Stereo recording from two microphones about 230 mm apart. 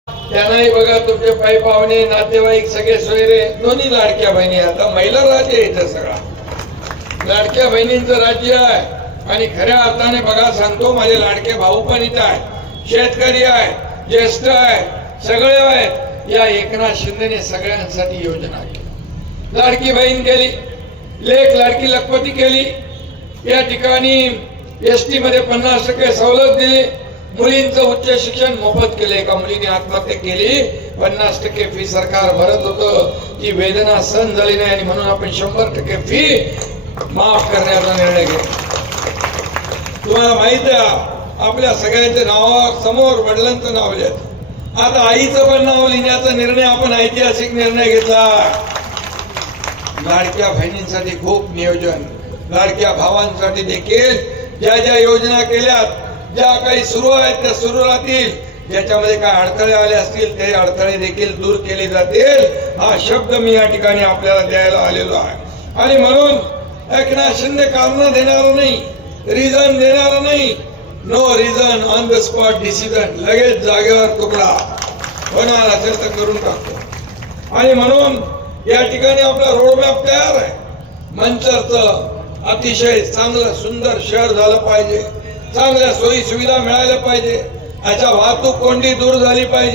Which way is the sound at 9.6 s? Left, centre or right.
Right.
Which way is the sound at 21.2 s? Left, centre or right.
Right.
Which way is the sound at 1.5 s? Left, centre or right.
Right.